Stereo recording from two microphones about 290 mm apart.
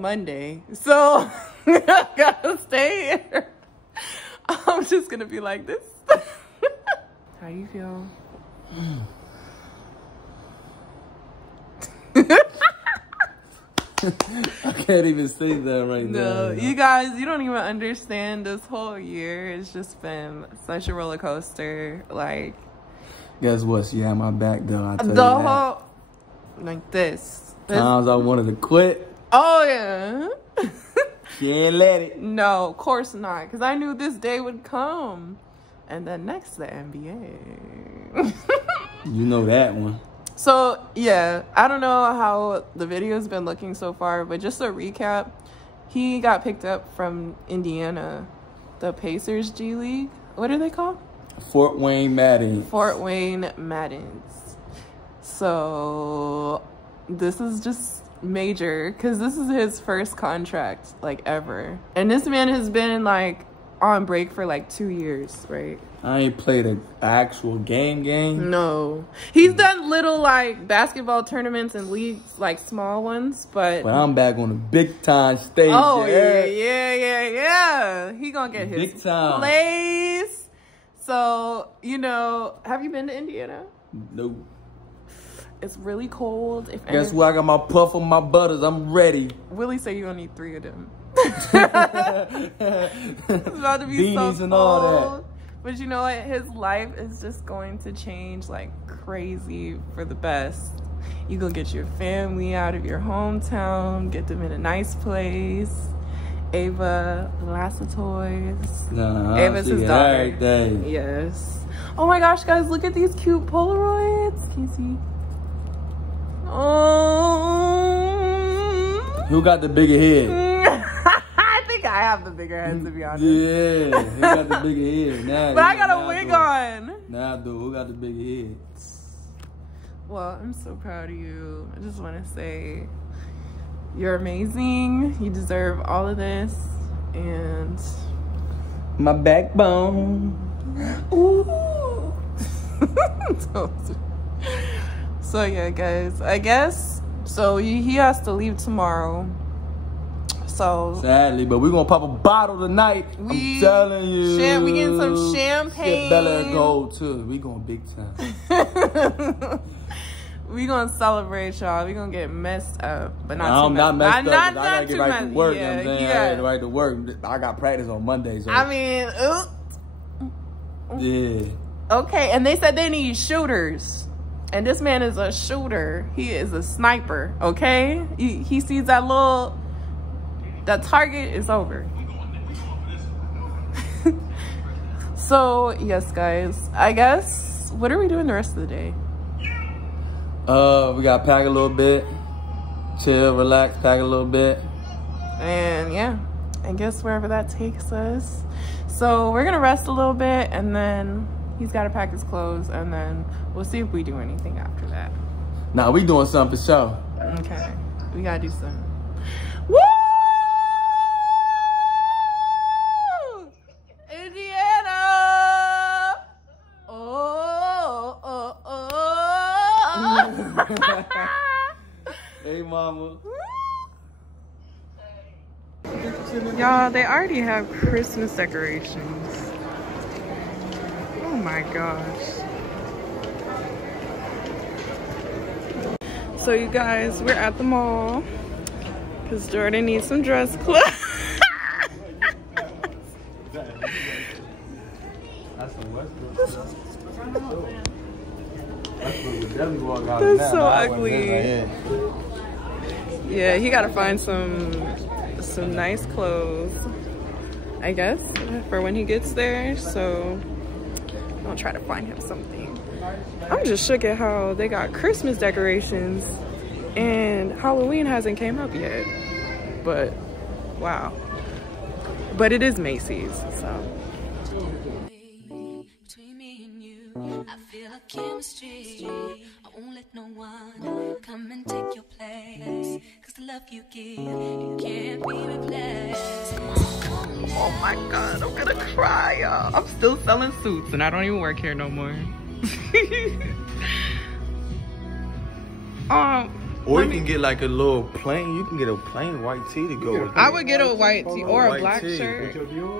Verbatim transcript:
Monday, so I gotta stay here. I'm just gonna be like this. How you feel? I can't even say that right no, now. No, you guys, you don't even understand. This whole year it's just been such a roller coaster. Like, guess what? She had my back though. I tell the you that. whole like this. this. Times I wanted to quit. Oh yeah. She ain't let it. No, of course not. Because I knew this day would come. And then next, the N B A. You know that one. So, yeah. I don't know how the video's been looking so far. But just a recap. He got picked up from Indiana. The Pacers G League. What are they called? Fort Wayne Madden. Fort Wayne Maddens. So, this is just major because this is his first contract like ever, and this man has been like on break for like two years, right? I ain't played an actual game game. No, he's done little like basketball tournaments and leagues, like small ones, but but I'm back on a big time stage. Oh yeah, yeah, yeah, yeah. He gonna get his big time place. So, you know, have you been to Indiana? No. It's really cold. If Guess any... what? I got my puff on my butters. I'm ready. Willie said you only need three of them. It's about to be Beanies so cold. And all that. But you know what? His life is just going to change like crazy for the best. You gonna get your family out of your hometown, get them in a nice place. Ava Lassatoys. Nah, Ava's his daughter. Everything. Yes. Oh my gosh, guys! Look at these cute Polaroids. Can you see? Oh. Who got the bigger head? I think I have the bigger head, to be honest. Yeah, who got the bigger head? Nah, but I got a wig on. Nah, dude, who got the bigger head? Well, I'm so proud of you. I just want to say you're amazing. You deserve all of this. And my backbone. Ooh. So yeah, guys, I guess so he, he has to leave tomorrow, so sadly, but we're gonna pop a bottle tonight. We, I'm telling you, shit, we getting some champagne. Bella Gold too. We going big time. We gonna celebrate, y'all. We gonna get messed up, but not no, too not messed up. Not, not, I gotta get right messed. to work. Yeah, you know what I'm saying? Yeah. I gotta get right to work. I got practice on Monday, so I mean, ooh. Yeah. Okay, and they said they need shooters. And this man is a shooter. He is a sniper, okay? He, he sees that little, that target is over. So, yes, guys. I guess, what are we doing the rest of the day? Uh, we got to pack a little bit. Chill, relax, pack a little bit. And, yeah. I guess wherever that takes us. So, we're going to rest a little bit, and then he's got to pack his clothes, and then we'll see if we do anything after that. Nah, we doing something for sure. Okay. We got to do something. Woo! Indiana! Oh, oh, oh. Hey, mama. Y'all, they already have Christmas decorations. Oh my gosh. So you guys, we're at the mall because Jordan needs some dress clothes. That's so ugly. Yeah, he gotta find some some nice clothes, I guess, for when he gets there. So I'll try to find him something. I'm just shook at how they got Christmas decorations and Halloween hasn't came up yet. But wow. But it is Macy's, so. Between me and you, I feel a chemistry. I won't let no one come and take your place. Cause the love you give, it can't be replaced. Oh my God, I'm gonna cry, y'all. I'm still selling suits and I don't even work here no more. um, or you me, can get like a little plain, you can get a plain white tee to go with it. I would get a white tee or a black shirt.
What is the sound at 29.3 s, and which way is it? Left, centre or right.
A woman's voice, centre.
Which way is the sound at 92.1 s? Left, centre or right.
Centre.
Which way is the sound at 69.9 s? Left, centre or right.
Centre.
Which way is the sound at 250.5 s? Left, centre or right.
Centre.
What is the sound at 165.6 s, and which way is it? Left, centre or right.
A woman's voice, centre.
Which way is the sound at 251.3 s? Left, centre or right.
Centre.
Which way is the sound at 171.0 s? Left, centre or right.
Centre.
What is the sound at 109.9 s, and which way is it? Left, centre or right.
Speech, centre.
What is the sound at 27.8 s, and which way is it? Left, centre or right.
Speech, centre.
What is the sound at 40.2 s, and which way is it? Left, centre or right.
Speech, centre.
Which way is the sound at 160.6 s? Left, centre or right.
Centre.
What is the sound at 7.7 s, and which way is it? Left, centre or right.
A man's voice, centre.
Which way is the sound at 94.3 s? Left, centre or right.
Left.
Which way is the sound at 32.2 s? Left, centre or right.
Centre.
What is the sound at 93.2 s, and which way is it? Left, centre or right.
Speech, centre.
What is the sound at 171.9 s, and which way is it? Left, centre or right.
A woman's voice, centre.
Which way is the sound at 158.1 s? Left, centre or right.
Centre.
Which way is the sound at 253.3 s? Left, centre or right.
Centre.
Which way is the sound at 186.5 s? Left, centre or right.
Centre.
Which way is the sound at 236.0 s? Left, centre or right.
Centre.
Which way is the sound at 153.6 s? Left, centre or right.
Centre.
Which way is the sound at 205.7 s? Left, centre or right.
Centre.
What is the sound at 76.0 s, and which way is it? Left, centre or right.
A man's voice, centre.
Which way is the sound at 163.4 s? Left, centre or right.
Centre.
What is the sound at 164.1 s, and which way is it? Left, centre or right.
A woman's voice, centre.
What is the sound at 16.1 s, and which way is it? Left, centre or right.
A man's voice, centre.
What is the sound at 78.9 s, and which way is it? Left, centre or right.
Speech, centre.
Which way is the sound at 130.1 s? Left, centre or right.
Centre.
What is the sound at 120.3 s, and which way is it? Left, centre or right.
Wail, centre.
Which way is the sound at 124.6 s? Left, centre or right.
Left.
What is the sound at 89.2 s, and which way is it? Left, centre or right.
Speech, centre.